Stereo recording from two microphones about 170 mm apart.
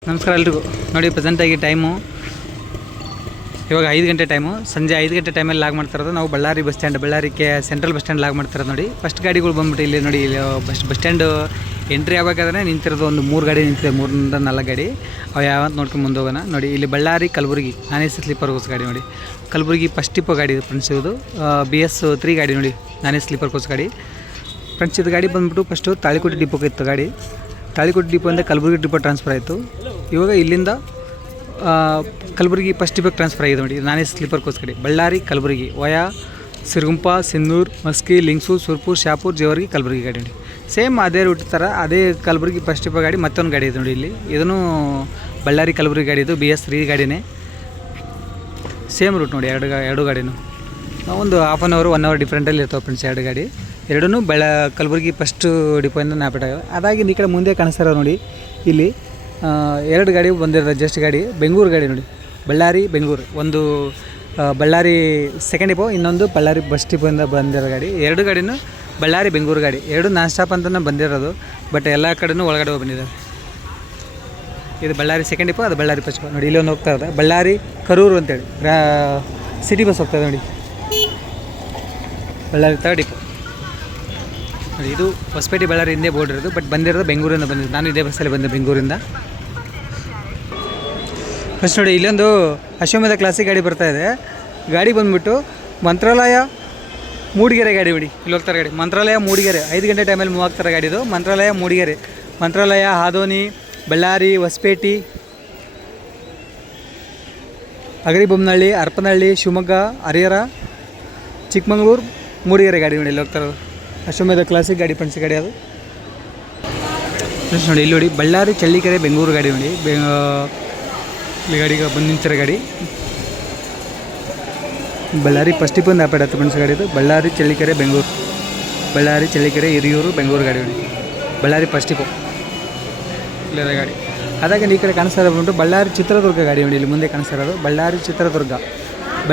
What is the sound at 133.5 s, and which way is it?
Speech, 5° right (ahead or behind).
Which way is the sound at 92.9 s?
15° right (ahead or behind).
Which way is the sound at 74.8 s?
Centre (ahead or behind).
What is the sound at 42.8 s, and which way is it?
Speech, 5° right (ahead or behind).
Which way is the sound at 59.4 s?
30° right (ahead or behind).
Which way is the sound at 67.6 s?
20° right (ahead or behind).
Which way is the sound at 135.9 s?
35° right (ahead or behind).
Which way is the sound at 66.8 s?
50° right (ahead or behind).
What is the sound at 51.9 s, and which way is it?
Speech, 10° right (ahead or behind).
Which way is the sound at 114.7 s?
Centre (ahead or behind).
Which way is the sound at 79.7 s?
10° right (ahead or behind).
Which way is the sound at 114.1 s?
25° right (ahead or behind).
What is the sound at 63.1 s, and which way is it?
Speech, 5° right (ahead or behind).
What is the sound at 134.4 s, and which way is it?
Speech, 15° right (ahead or behind).